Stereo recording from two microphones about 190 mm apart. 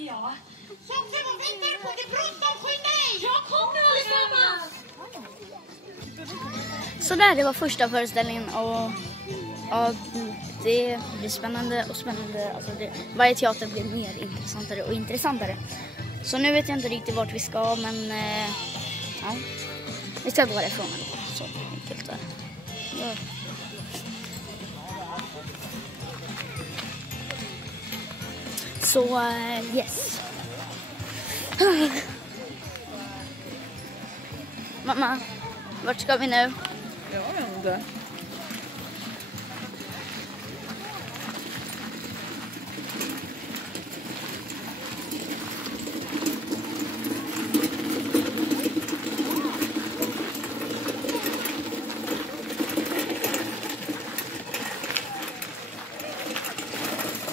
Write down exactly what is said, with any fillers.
Ja. Som ser vad väntar på det bråttom, skynda dig! Jag kommer allesammans! Så där, det var första föreställningen och ja, det blir spännande och spännande. Alltså det, varje teater blir mer intressantare och intressantare. Så nu vet jag inte riktigt vart vi ska, men eh, ja, vi ska gå därifrån. Så enkelt där. Ja. Så, uh, yes. Mamma, vart ska vi nu? Jag vet inte.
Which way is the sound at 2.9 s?
40° left (ahead or behind).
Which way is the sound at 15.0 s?
10° right (ahead or behind).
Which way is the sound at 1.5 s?
40° left (ahead or behind).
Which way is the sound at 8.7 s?
35° left (ahead or behind).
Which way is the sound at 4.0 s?
30° left (ahead or behind).